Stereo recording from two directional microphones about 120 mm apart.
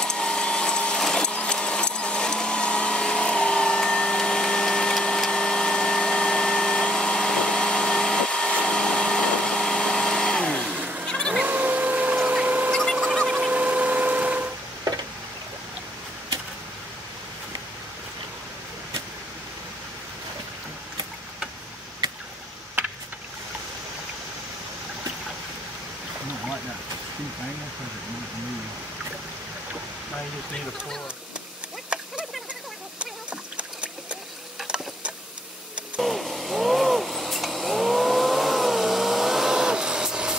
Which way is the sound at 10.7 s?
10° right (ahead or behind).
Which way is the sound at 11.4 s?
15° right (ahead or behind).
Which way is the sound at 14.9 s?
35° right (ahead or behind).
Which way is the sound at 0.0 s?
5° left (ahead or behind).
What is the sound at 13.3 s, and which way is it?
Vehicle, 10° right (ahead or behind).